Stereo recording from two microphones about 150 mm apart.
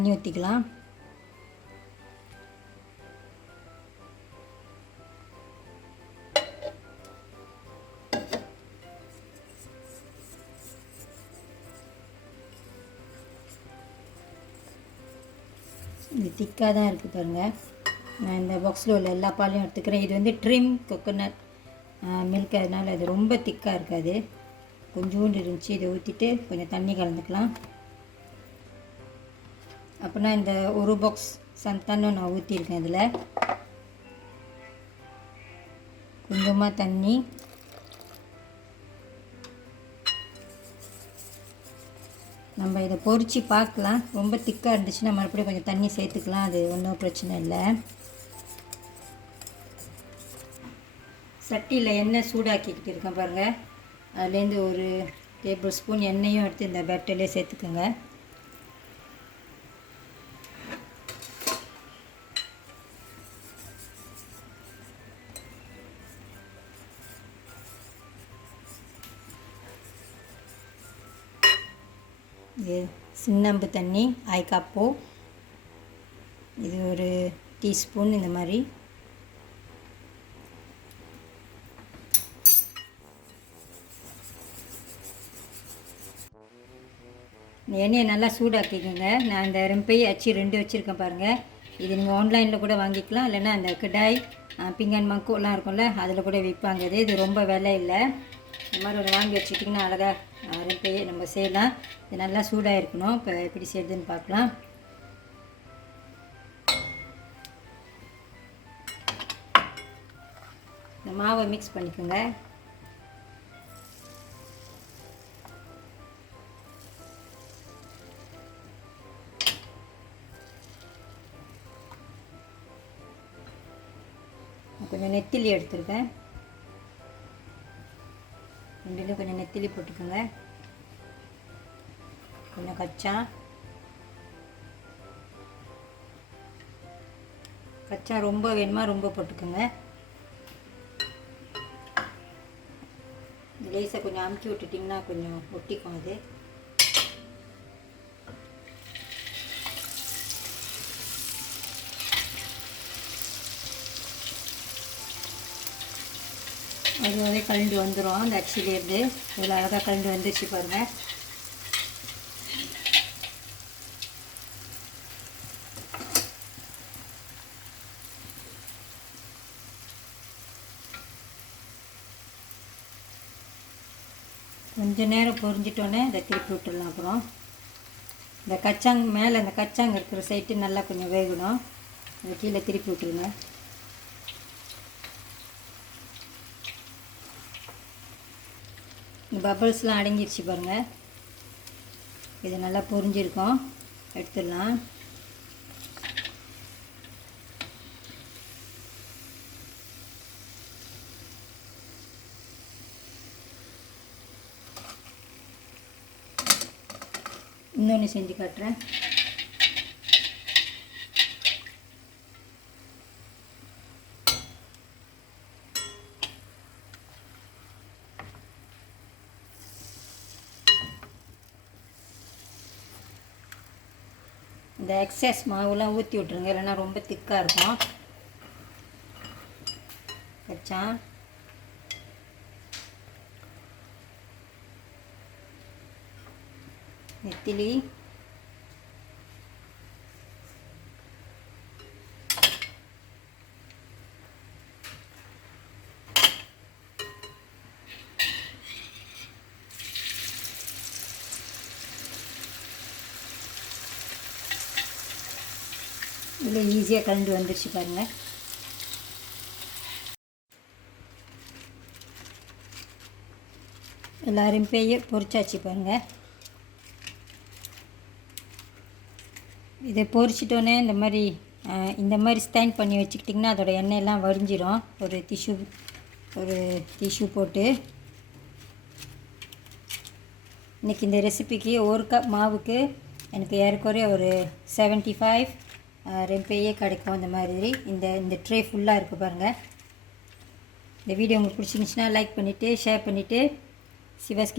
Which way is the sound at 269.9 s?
45° left (ahead or behind).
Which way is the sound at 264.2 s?
45° left (ahead or behind).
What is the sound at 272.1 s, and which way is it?
A woman's voice, 40° left (ahead or behind).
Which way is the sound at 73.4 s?
50° left (ahead or behind).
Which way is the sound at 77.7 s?
50° left (ahead or behind).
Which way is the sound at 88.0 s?
65° left (ahead or behind).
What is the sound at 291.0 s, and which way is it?
Speech, 55° left (ahead or behind).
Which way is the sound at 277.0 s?
40° left (ahead or behind).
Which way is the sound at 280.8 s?
50° left (ahead or behind).